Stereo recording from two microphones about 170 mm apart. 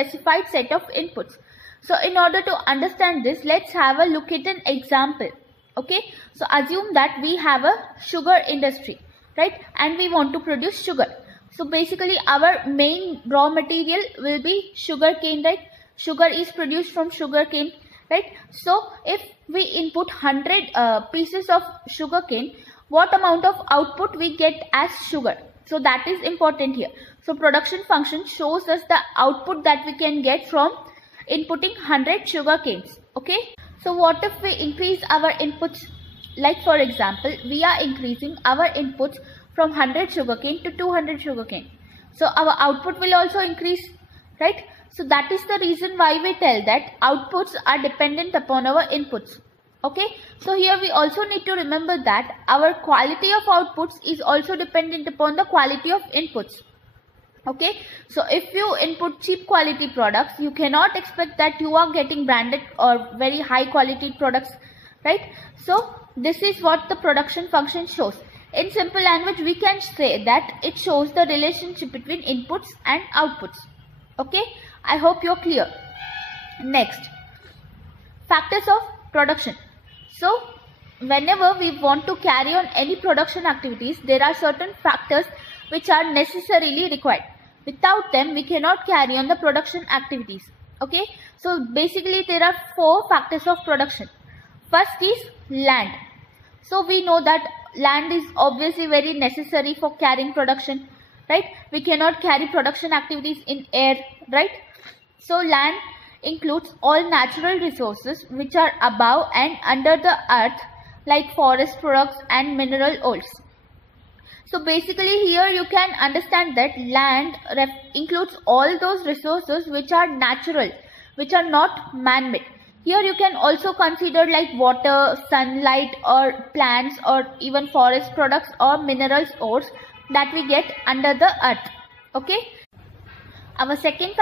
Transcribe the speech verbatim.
specified set of inputs. So in order to understand this, let's have a look at an example. Okay, so assume that we have a sugar industry, right, and we want to produce sugar. So basically our main raw material will be sugar cane, right? Sugar is produced from sugar cane, right? So if we input one hundred uh, pieces of sugar cane, what amount of output we get as sugar? So that is important here. So production function shows us the output that we can get from inputting one hundred sugar canes. Okay, so what if we increase our inputs? Like for example, we are increasing our inputs from one hundred sugar cane to two hundred sugar cane. So our output will also increase, right? So that is the reason why we tell that outputs are dependent upon our inputs. Okay, so here we also need to remember that our quality of outputs is also dependent upon the quality of inputs. Okay, so if you input cheap quality products, you cannot expect that you are getting branded or very high quality products, right? So this is what the production function shows. In simple language, we can say that it shows the relationship between inputs and outputs. Okay, I hope you're clear. Next, factors of production. So whenever we want to carry on any production activities, there are certain factors which are necessarily required. Without them, we cannot carry on the production activities. Okay, so basically there are four factors of production. First is land. So we know that land is obviously very necessary for carrying production, right? We cannot carry production activities in air, right? So land includes all natural resources which are above and under the earth, like forest products and mineral oils. So basically here you can understand that land includes all those resources which are natural, which are not man-made. Here you can also consider like water, sunlight, or plants, or even forest products or minerals ores that we get under the earth. Okay, our second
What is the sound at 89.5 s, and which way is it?
A woman's voice, 15° right (ahead or behind).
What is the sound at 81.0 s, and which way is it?
A woman's voice, 15° right (ahead or behind).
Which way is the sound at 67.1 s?
15° right (ahead or behind).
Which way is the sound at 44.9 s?
15° right (ahead or behind).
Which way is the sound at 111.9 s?
10° right (ahead or behind).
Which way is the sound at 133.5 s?
10° right (ahead or behind).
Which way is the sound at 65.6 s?
15° right (ahead or behind).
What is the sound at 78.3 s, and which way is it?
A woman's voice, 15° right (ahead or behind).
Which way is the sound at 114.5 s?
15° right (ahead or behind).